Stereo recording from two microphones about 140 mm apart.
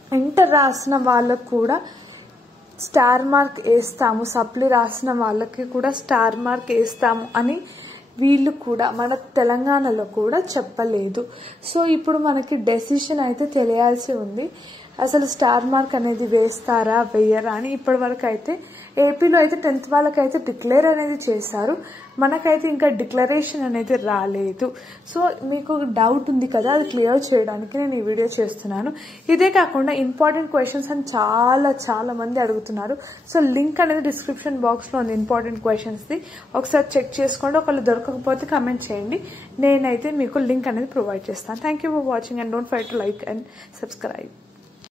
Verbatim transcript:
Inter రాసిన వాళ్ళకు కూడా స్టార్ మార్క్ వేస్తాము, సప్లీ రాసిన వాళ్ళకి కూడా స్టార్ మార్క్ వేస్తాము అని వీళ్ళు కూడా మన తెలంగాణలో కూడా చెప్పలేదు. సో ఇప్పుడు మనకి డెసిషన్ అయితే తెలియాల్సి ఉంది, అసలు స్టార్ మార్క్ అనేది వేస్తారా వేయరా అని. ఇప్పటి వరకు అయితే ఏపీలో అయితే టెన్త్ వాళ్ళకైతే డిక్లేర్ అనేది చేశారు, మనకైతే ఇంకా డిక్లరేషన్ అనేది రాలేదు. సో మీకు డౌట్ ఉంది కదా, అది క్లియర్ చేయడానికి నేను ఈ వీడియో చేస్తున్నాను. ఇదే కాకుండా ఇంపార్టెంట్ క్వశ్చన్స్ అని చాలా చాలా మంది అడుగుతున్నారు. సో లింక్ అనేది డిస్క్రిప్షన్ బాక్స్లో ఉంది ఇంపార్టెంట్ క్వశ్చన్స్ది, ఒకసారి చెక్ చేసుకోండి. ఒకళ్ళు దొరకకపోతే కమెంట్ చేయండి, నేనైతే మీకు లింక్ అనేది ప్రొవైడ్ చేస్తాను. Thank you for watching and don't forget to like and subscribe.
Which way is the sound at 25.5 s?
35° right (ahead or behind).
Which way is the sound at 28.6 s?
5° right (ahead or behind).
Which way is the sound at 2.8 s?
20° right (ahead or behind).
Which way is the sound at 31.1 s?
25° right (ahead or behind).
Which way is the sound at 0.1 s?
20° right (ahead or behind).